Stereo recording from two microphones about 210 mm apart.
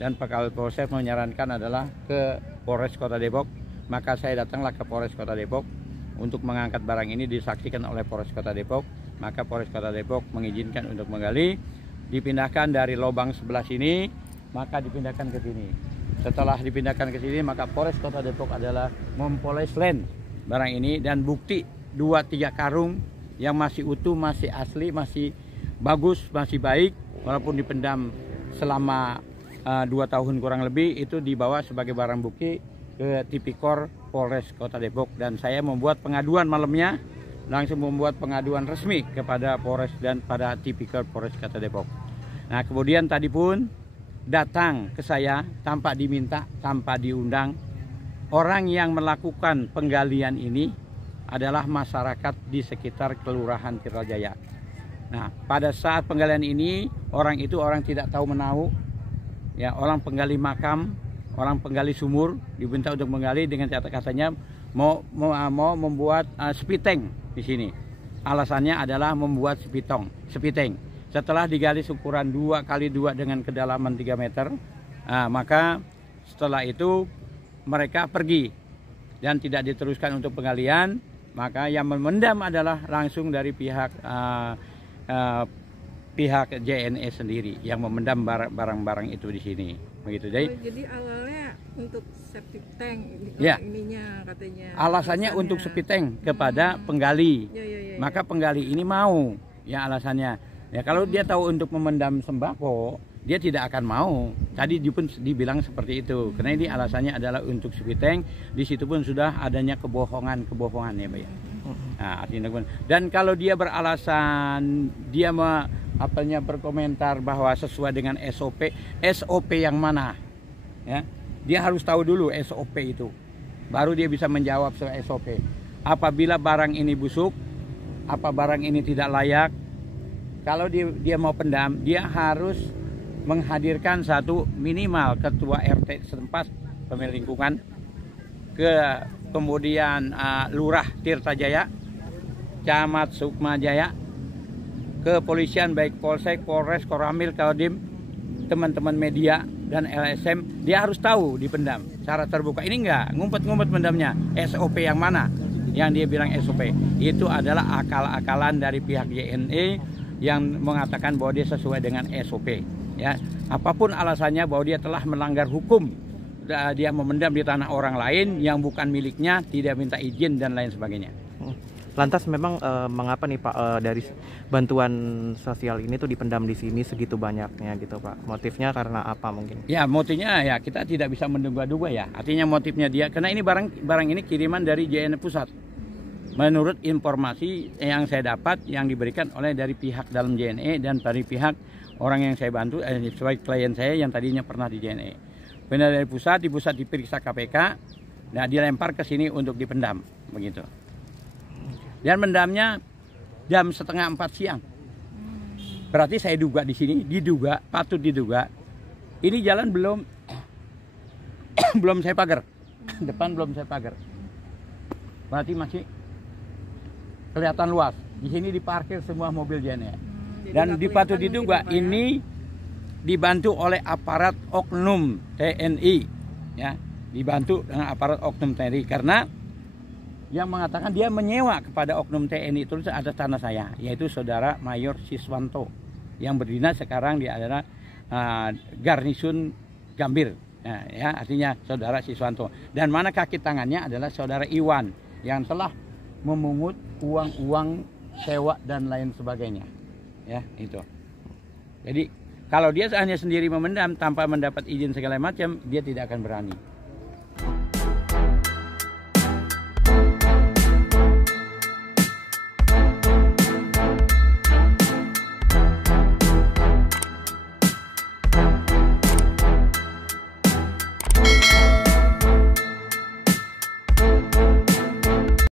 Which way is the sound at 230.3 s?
10° right (ahead or behind).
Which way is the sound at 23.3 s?
Centre (ahead or behind).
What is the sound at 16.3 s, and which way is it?
Speech, centre (ahead or behind).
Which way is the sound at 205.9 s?
10° right (ahead or behind).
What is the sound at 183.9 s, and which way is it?
A man's voice, 5° right (ahead or behind).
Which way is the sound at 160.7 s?
5° right (ahead or behind).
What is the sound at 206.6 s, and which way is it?
A man's voice, 10° right (ahead or behind).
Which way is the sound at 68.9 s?
5° right (ahead or behind).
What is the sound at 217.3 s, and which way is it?
A man's voice, 5° right (ahead or behind).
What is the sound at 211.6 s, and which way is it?
A man's voice, 5° left (ahead or behind).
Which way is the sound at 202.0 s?
5° right (ahead or behind).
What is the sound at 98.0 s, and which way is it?
A man's voice, 5° right (ahead or behind).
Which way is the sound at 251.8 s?
5° right (ahead or behind).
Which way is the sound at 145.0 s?
5° right (ahead or behind).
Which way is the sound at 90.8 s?
50° right (ahead or behind).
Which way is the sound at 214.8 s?
5° right (ahead or behind).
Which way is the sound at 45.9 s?
10° right (ahead or behind).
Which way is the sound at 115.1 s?
5° right (ahead or behind).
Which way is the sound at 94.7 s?
10° right (ahead or behind).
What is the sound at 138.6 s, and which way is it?
Speech, 5° right (ahead or behind).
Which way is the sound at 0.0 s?
5° right (ahead or behind).